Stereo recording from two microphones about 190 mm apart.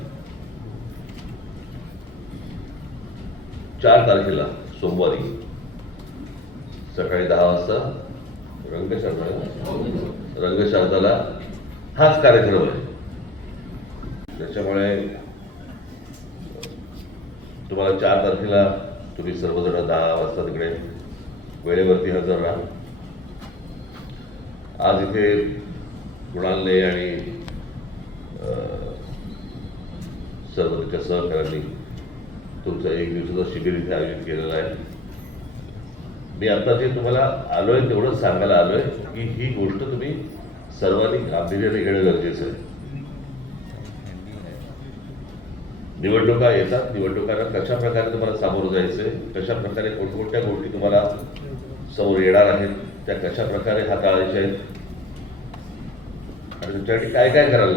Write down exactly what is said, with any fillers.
चार तारखेला सोमवारी सकाळी दहा वाजता रंगशारदा रंगशारदाला हाच कार्यक्रम आहे. त्याच्यामुळे तुम्हाला चार तारखेला तुम्ही सर्वजण दहा वाजता तिकडे वेळेवरती हजर राहा. आज इथे कुणालने आणि सर्व त्याच्या सहकाऱ्यांनी तुमचं एक दिवसाचं शिबिर इथे आयोजित केलेलं आहे. मी आता जे तुम्हाला आलोय तेवढंच सांगायला आलोय की ही गोष्ट तुम्ही सर्वांनी गांभीर्याने घेणं गरजेचं आहे. निवडणुका येतात, निवडणुकांना कशा प्रकारे तुम्हाला सामोरं जायचंय, कशा प्रकारे कोणकोणत्या गोष्टी तुम्हाला समोर येणार आहेत, त्या कशा प्रकारे हाताळायच्या आहेत आणि त्याच्यासाठी काय काय करायला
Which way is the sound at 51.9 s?
70° left (ahead or behind).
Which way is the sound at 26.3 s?
75° left (ahead or behind).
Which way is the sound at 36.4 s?
75° left (ahead or behind).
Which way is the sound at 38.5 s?
70° left (ahead or behind).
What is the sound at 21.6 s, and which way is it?
A man's voice, 70° left (ahead or behind).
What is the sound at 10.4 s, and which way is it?
A man's voice, 65° left (ahead or behind).